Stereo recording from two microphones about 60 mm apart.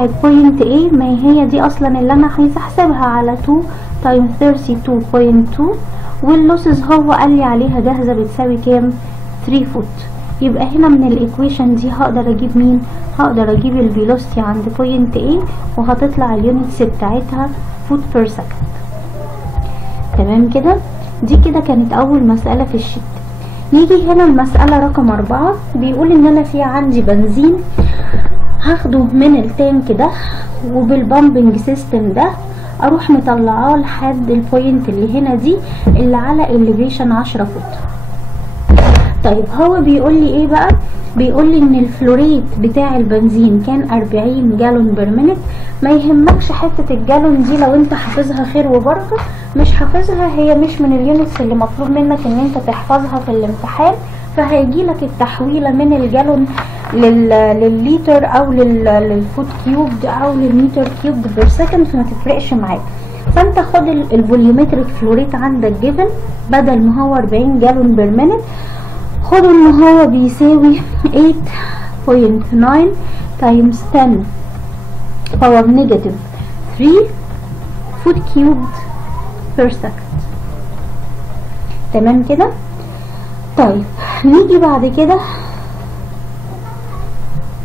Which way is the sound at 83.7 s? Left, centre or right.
Left.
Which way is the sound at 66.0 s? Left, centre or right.
Centre.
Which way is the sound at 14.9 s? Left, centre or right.
Left.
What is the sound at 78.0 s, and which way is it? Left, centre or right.
A woman's voice, centre.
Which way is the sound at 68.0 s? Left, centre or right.
Left.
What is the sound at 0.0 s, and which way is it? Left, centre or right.
A woman's voice, left.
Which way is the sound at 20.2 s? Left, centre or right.
Left.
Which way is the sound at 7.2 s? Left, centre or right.
Left.